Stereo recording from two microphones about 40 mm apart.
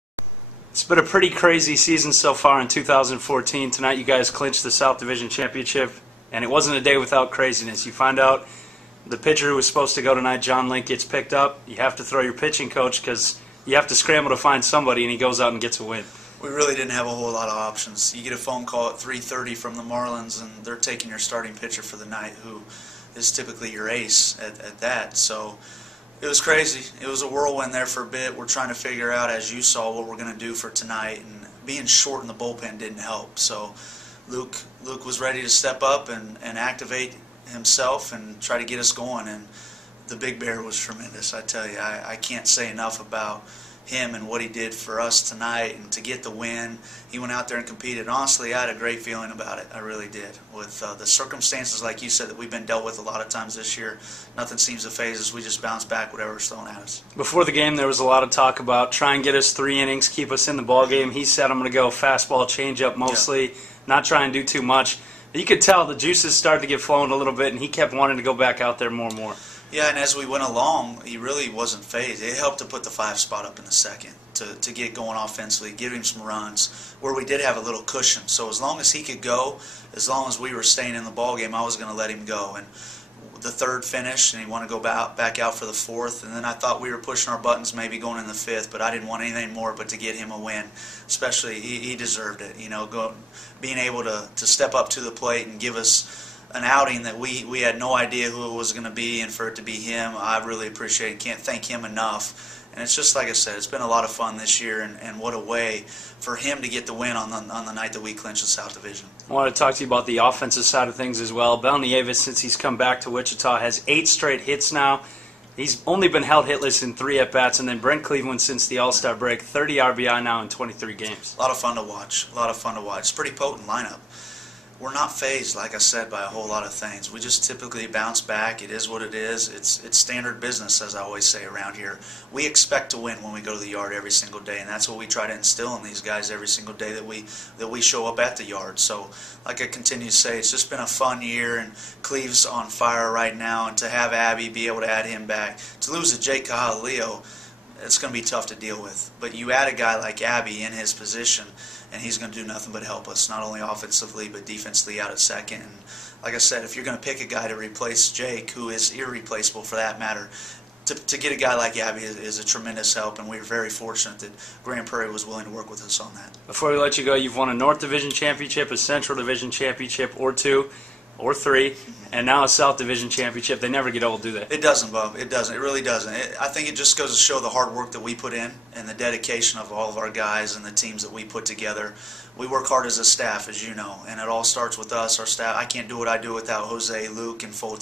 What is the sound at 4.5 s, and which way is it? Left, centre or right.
Speech, left.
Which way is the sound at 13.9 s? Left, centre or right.
Left.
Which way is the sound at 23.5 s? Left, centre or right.
Centre.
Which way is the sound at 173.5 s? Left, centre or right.
Centre.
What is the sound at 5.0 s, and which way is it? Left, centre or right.
Speech, left.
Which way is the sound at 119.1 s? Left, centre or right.
Left.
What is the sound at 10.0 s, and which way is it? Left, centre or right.
Speech, left.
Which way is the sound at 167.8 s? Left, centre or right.
Left.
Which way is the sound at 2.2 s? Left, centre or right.
Left.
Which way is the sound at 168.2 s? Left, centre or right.
Left.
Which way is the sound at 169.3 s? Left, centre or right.
Left.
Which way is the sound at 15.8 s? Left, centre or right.
Centre.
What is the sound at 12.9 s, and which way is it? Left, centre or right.
Speech, left.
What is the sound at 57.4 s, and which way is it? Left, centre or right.
A man's voice, left.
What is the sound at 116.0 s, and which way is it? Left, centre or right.
Speech, left.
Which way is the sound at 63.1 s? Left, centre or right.
Left.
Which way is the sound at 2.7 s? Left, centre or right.
Left.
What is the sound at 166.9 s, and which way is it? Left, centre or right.
Speech, left.